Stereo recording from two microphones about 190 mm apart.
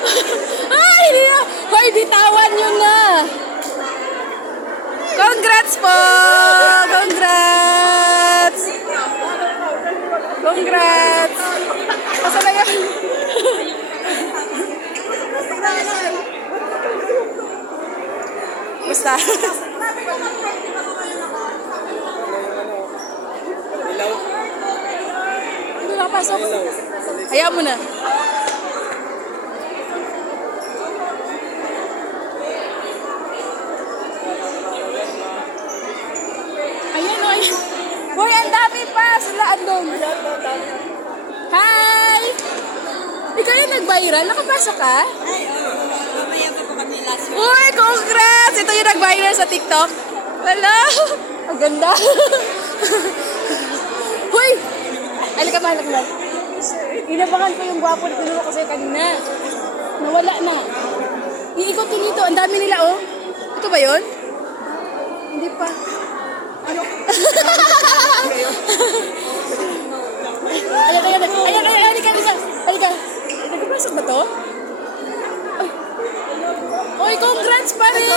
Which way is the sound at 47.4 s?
10° right (ahead or behind).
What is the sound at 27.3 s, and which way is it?
Speech, 10° left (ahead or behind).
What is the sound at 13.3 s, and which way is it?
Chatter, 30° left (ahead or behind).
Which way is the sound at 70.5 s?
25° left (ahead or behind).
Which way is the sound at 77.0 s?
30° left (ahead or behind).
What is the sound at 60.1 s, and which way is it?
Speech, 30° left (ahead or behind).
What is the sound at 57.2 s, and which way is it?
A woman's voice, 15° left (ahead or behind).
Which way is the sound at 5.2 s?
10° left (ahead or behind).